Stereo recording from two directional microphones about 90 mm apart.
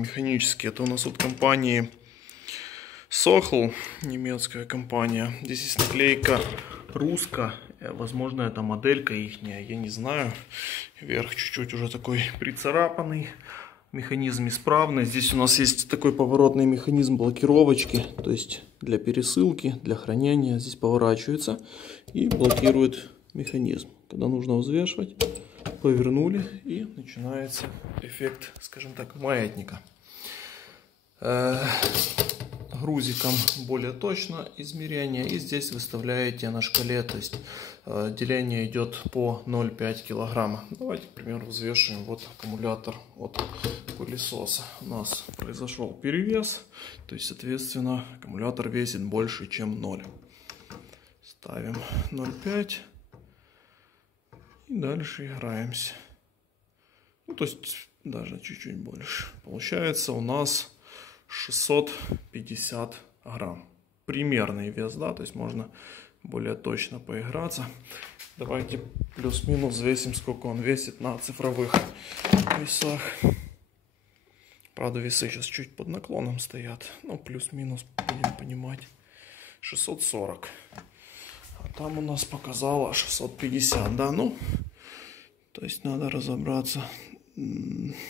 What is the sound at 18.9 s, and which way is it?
Speech, centre (ahead or behind).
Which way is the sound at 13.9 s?
45° right (ahead or behind).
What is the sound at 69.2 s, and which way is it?
Speech, 5° right (ahead or behind).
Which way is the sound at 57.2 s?
35° right (ahead or behind).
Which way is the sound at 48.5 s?
40° right (ahead or behind).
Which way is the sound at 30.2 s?
30° right (ahead or behind).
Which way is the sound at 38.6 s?
20° right (ahead or behind).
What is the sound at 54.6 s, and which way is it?
Speech, 35° right (ahead or behind).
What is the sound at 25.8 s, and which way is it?
Speech, 25° right (ahead or behind).